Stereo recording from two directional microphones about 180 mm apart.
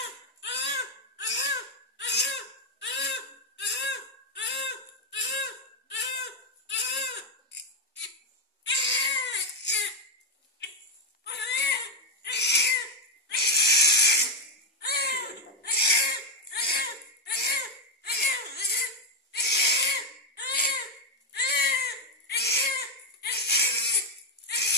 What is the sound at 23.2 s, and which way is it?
Laughter, 65° left (ahead or behind).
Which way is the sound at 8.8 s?
85° left.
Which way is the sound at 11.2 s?
70° left (ahead or behind).